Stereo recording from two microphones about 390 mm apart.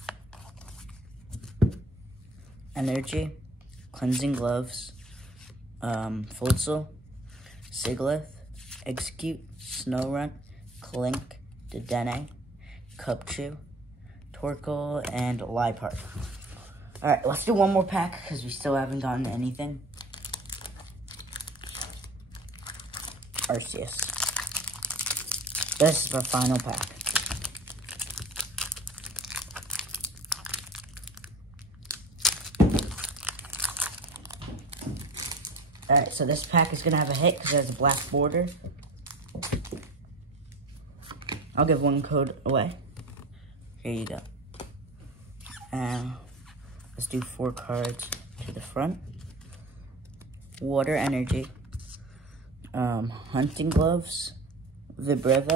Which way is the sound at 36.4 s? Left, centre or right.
Right.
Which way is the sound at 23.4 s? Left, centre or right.
Centre.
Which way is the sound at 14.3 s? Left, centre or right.
Centre.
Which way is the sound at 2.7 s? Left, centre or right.
Centre.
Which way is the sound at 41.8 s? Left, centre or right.
Right.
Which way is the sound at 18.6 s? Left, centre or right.
Centre.